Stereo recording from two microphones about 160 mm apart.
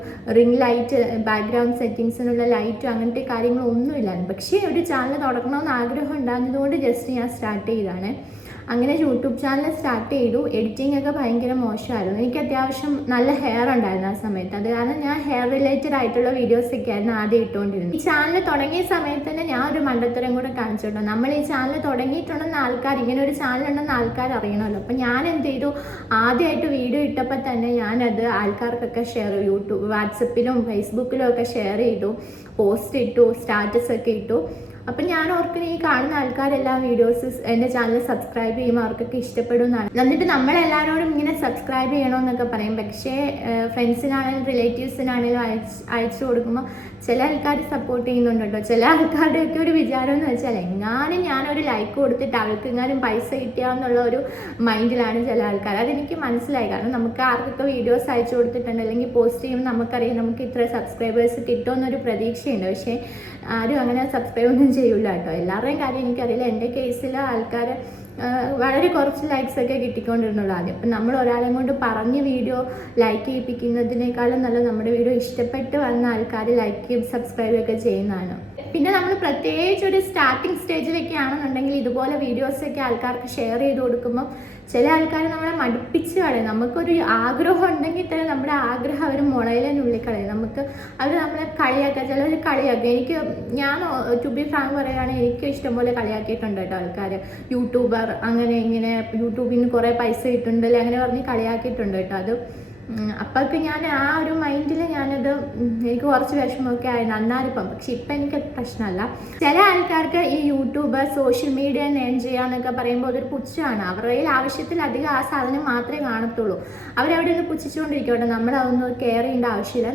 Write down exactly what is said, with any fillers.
Ring light, background സെറ്റിങ്സിനുള്ള ലൈറ്റും അങ്ങനത്തെ കാര്യങ്ങളൊന്നുമില്ലായിരുന്നു. പക്ഷേ ഒരു ചാനൽ തുടങ്ങണമെന്ന് ആഗ്രഹം ഉണ്ടാകുന്നതുകൊണ്ട് ജസ്റ്റ് ഞാൻ സ്റ്റാർട്ട് ചെയ്തതാണ്. അങ്ങനെ യൂട്യൂബ് ചാനൽ സ്റ്റാർട്ട് ചെയ്തു. എഡിറ്റിംഗ് ഒക്കെ ഭയങ്കര മോശമായിരുന്നു. എനിക്ക് അത്യാവശ്യം നല്ല ഹെയർ ഉണ്ടായിരുന്നു ആ സമയത്ത്. അത് കാരണം ഞാൻ ഹെയർ റിലേറ്റഡ് ആയിട്ടുള്ള വീഡിയോസൊക്കെ ആയിരുന്നു ആദ്യം ഇട്ടുകൊണ്ടിരുന്നത്. ഈ ചാനൽ തുടങ്ങിയ സമയത്ത് തന്നെ ഞാൻ ഒരു മണ്ടത്തരം കൂടെ കാണിച്ചിട്ടുണ്ടോ. നമ്മൾ ഈ ചാനൽ തുടങ്ങിയിട്ടുണ്ടെന്ന് ആൾക്കാർ, ഇങ്ങനെ ഒരു ചാനൽ ഉണ്ടെന്ന് ആൾക്കാർ അറിയണമല്ലോ. അപ്പം ഞാൻ എന്ത് ചെയ്തു, ആദ്യമായിട്ട് വീഡിയോ ഇട്ടപ്പോൾ തന്നെ ഞാനത് ആൾക്കാർക്കൊക്കെ ഷെയർ ചെയ്തു. യൂട്യൂബ് വാട്സപ്പിലും ഫേസ്ബുക്കിലും ഒക്കെ ഷെയർ ചെയ്തു, പോസ്റ്റ് ഇട്ടു, സ്റ്റാറ്റസ് ഒക്കെ ഇട്ടു. അപ്പം ഞാൻ ഓർക്കുന്ന ഈ കാണുന്ന ആൾക്കാരെല്ലാം വീഡിയോസ് എൻ്റെ ചാനൽ സബ്സ്ക്രൈബ് ചെയ്യുമ്പോൾ അവർക്കൊക്കെ ഇഷ്ടപ്പെടും എന്നാണ്. എന്നിട്ട് നമ്മളെല്ലാവരോടും ഇങ്ങനെ സബ്സ്ക്രൈബ് ചെയ്യണമെന്നൊക്കെ പറയും. പക്ഷേ ഫ്രണ്ട്സിനാണെങ്കിലും റിലേറ്റീവ്സിനാണെങ്കിലും അയച്ച് അയച്ചു കൊടുക്കുമ്പോൾ ചില ആൾക്കാർ സപ്പോർട്ട് ചെയ്യുന്നുണ്ട് കേട്ടോ. ചില ആൾക്കാരുടെയൊക്കെ ഒരു വിചാരം എന്ന് വെച്ചാൽ എങ്ങാനും ഞാനൊരു ലൈക്ക് കൊടുത്തിട്ട് അവൾക്ക് എങ്ങാനും പൈസ കിട്ടിയാന്നുള്ള ഒരു മൈൻഡിലാണ് ചില ആൾക്കാർ. അതെനിക്ക് മനസ്സിലായി. കാരണം നമുക്ക് ആർക്കൊക്കെ വീഡിയോസ് അയച്ചു കൊടുത്തിട്ടുണ്ട് അല്ലെങ്കിൽ പോസ്റ്റ് ചെയ്യുമ്പോൾ നമുക്കറിയാം നമുക്ക് ഇത്ര സബ്സ്ക്രൈബേഴ്സ് കിട്ടുമെന്നൊരു പ്രതീക്ഷയുണ്ട്. പക്ഷേ ആരും അങ്ങനെ സബ്സ്ക്രൈബ് ഒന്നും ചെയ്യില്ല കേട്ടോ. എല്ലാവരുടെയും കാര്യം എനിക്കറിയില്ല. എൻ്റെ കേസിൽ ആൾക്കാർ വളരെ കുറച്ച് ലൈക്സൊക്കെ കിട്ടിക്കൊണ്ടിരുന്നുള്ളൂ ആദ്യം. അപ്പം നമ്മൾ ഒരാളെ കൊണ്ട് പറഞ്ഞ് വീഡിയോ ലൈക്ക് ചെയ്യിപ്പിക്കുന്നതിനേക്കാളും നല്ല നമ്മുടെ വീഡിയോ ഇഷ്ടപ്പെട്ട് വന്ന ആൾക്കാർ ലൈക്ക് ചെയ്യും സബ്സ്ക്രൈബൊക്കെ ചെയ്യുന്നതാണ്. പിന്നെ നമ്മൾ പ്രത്യേകിച്ച് ഒരു സ്റ്റാർട്ടിങ് സ്റ്റേജിലൊക്കെ ആണെന്നുണ്ടെങ്കിൽ ഇതുപോലെ വീഡിയോസൊക്കെ ആൾക്കാർക്ക് ഷെയർ ചെയ്ത് കൊടുക്കുമ്പോൾ ചില ആൾക്കാർ നമ്മളെ മടുപ്പിച്ച് കളയും. നമുക്കൊരു ആഗ്രഹം ഉണ്ടെങ്കിൽ തന്നെ നമ്മുടെ ആഗ്രഹം അവർ മുളയിലെ നുള്ളിക്കളയും. നമുക്ക് അവർ നമ്മളെ കളിയാക്കുക, ചിലർ കളിയാക്കുക. എനിക്ക് ഞാൻ ടു ബി ഫ്രാങ്ക് പറയുകയാണെങ്കിൽ എനിക്ക് ഇഷ്ടംപോലെ കളിയാക്കിയിട്ടുണ്ട് കേട്ടോ ആൾക്കാർ. യൂട്യൂബർ അങ്ങനെ ഇങ്ങനെ, യൂട്യൂബിൽ നിന്ന് കുറേ പൈസ കിട്ടുന്നുണ്ടല്ലേ അങ്ങനെ പറഞ്ഞ് കളിയാക്കിയിട്ടുണ്ട് കേട്ടോ. അത് അപ്പോഴൊക്കെ ഞാൻ ആ ഒരു മൈൻഡിൽ ഞാനത് എനിക്ക് കുറച്ച് വിഷമമൊക്കെ ആയിരുന്നു അന്നാലിപ്പം. പക്ഷെ ഇപ്പം എനിക്ക് പ്രശ്നമല്ല. ചില ആൾക്കാർക്ക് ഈ യൂട്യൂബ് സോഷ്യൽ മീഡിയ ഏൺ ചെയ്യാന്നൊക്കെ പറയുമ്പോൾ അതൊരു പുച്ഛമാണ്. അവരുടെ ആവശ്യത്തിലധികം ആ സാധനം മാത്രമേ കാണത്തുള്ളൂ. അവരവിടെ നിന്ന് പുച്ഛിച്ചുകൊണ്ടിരിക്കട്ടെ, നമ്മളതൊന്നും കെയർ ചെയ്യേണ്ട ആവശ്യമില്ല.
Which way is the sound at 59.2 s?
15° left (ahead or behind).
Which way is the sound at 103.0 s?
15° left (ahead or behind).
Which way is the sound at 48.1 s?
15° left (ahead or behind).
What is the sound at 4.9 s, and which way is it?
A woman's voice, 15° left (ahead or behind).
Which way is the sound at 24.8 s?
15° left (ahead or behind).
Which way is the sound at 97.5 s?
15° left (ahead or behind).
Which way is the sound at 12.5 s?
15° left (ahead or behind).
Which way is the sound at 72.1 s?
15° left (ahead or behind).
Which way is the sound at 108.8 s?
15° left (ahead or behind).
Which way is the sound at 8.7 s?
15° left (ahead or behind).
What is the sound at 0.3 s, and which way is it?
A woman's voice, 15° left (ahead or behind).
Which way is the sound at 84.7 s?
15° left (ahead or behind).